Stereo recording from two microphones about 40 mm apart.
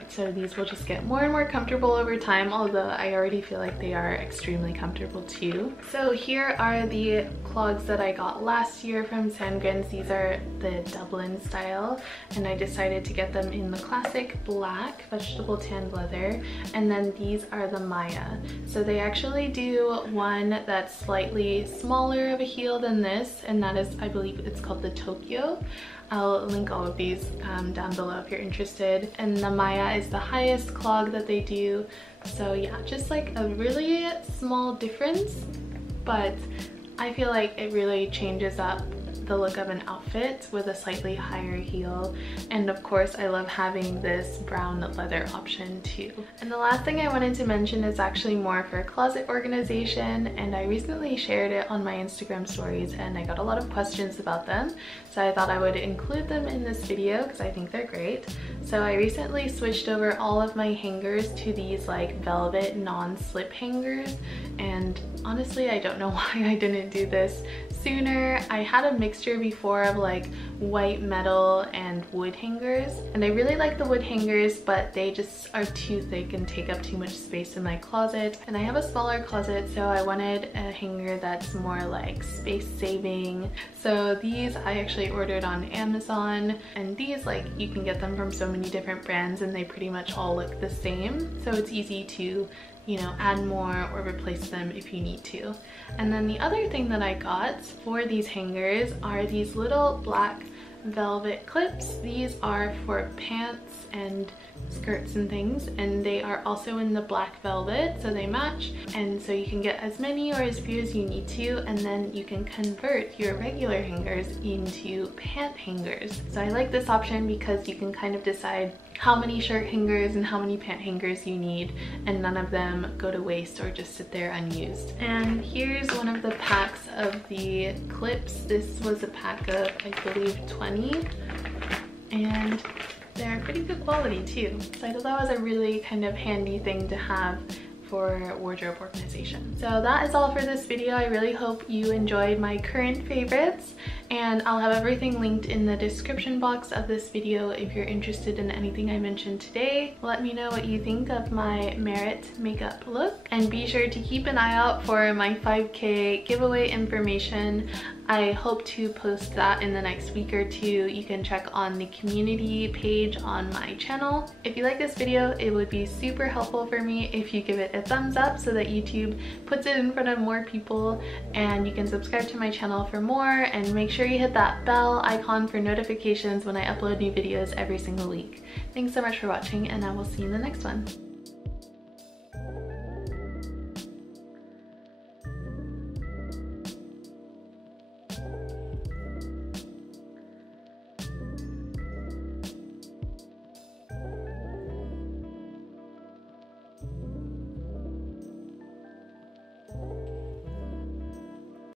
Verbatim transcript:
So these will just get more and more comfortable over time, although I already feel like they are extremely comfortable too. So here are the clogs that I got last year from Sandgrens. These are the Dublin style, and I decided to get them in the classic black vegetable tanned leather. And then these are the Maya. So they actually do one that's slightly smaller of a heel than this, and that is, I believe it's called the Tokyo. I'll link all of these um, down below if you're interested. And the Maya is the highest clog that they do. So yeah, just like a really small difference, but I feel like it really changes up the look of an outfit with a slightly higher heel. And of course I love having this brown leather option too. And the last thing I wanted to mention is actually more for closet organization, and I recently shared it on my Instagram stories and I got a lot of questions about them, so I thought I would include them in this video because I think they're great. So I recently switched over all of my hangers to these like velvet non-slip hangers, and honestly I don't know why I didn't do this sooner. I had a mixture before of like white metal and wood hangers, and I really like the wood hangers, but they just are too thick and take up too much space in my closet, and I have a smaller closet, so I wanted a hanger that's more like space saving. So these I actually ordered on Amazon, and these, like, you can get them from so many different brands and they pretty much all look the same, so it's easy to, you know, add more or replace them if you need to. And then the other thing that I got for these hangers are these little black velvet clips. These are for pants and skirts and things, and they are also in the black velvet, so they match, and so you can get as many or as few as you need to, and then you can convert your regular hangers into pant hangers. So I like this option because you can kind of decide how many shirt hangers and how many pant hangers you need, and none of them go to waste or just sit there unused. And here's one of the packs of the clips. This was a pack of, I believe, twenty, and they're pretty good quality too. So I thought that was a really kind of handy thing to have for wardrobe organization. So that is all for this video. I really hope you enjoyed my current favorites, and I'll have everything linked in the description box of this video if you're interested in anything I mentioned today. Let me know what you think of my Merit makeup look, and be sure to keep an eye out for my five K giveaway information. I hope to post that in the next week or two. You can check on the community page on my channel. If you like this video, it would be super helpful for me if you give it a thumbs up so that YouTube puts it in front of more people, and you can subscribe to my channel for more, and make sure you hit that bell icon for notifications when I upload new videos every single week. Thanks so much for watching, and I will see you in the next one.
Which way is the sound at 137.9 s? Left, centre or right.
Right.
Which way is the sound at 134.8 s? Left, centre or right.
Centre.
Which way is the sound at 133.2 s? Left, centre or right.
Centre.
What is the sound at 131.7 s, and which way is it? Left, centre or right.
Music, centre.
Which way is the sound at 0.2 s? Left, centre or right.
Centre.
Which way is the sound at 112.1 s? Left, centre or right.
Centre.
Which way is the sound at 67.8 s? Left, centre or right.
Centre.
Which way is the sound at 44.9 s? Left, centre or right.
Centre.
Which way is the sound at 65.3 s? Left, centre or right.
Centre.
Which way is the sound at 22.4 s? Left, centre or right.
Centre.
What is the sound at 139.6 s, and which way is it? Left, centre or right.
A woman's voice, centre.